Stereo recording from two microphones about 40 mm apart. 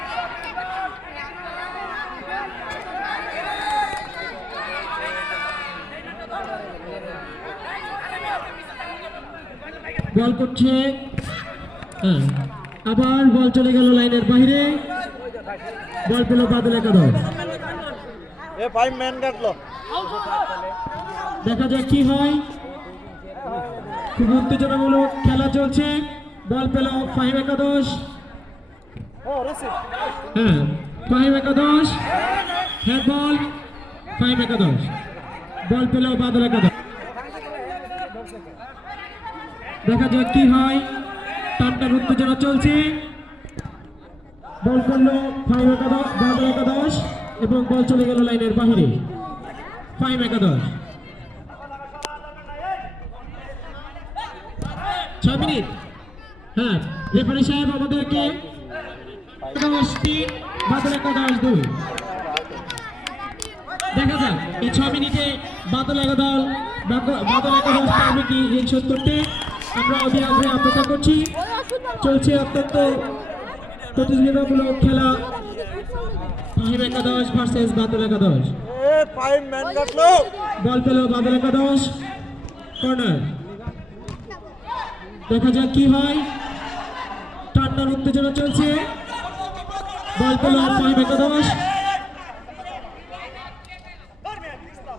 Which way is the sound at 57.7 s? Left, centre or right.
Centre.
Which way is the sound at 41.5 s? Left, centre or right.
Right.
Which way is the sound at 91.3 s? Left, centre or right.
Centre.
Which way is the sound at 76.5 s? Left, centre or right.
Left.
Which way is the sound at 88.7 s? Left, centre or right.
Centre.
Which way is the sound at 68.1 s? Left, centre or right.
Left.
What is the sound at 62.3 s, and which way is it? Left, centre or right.
Run, centre.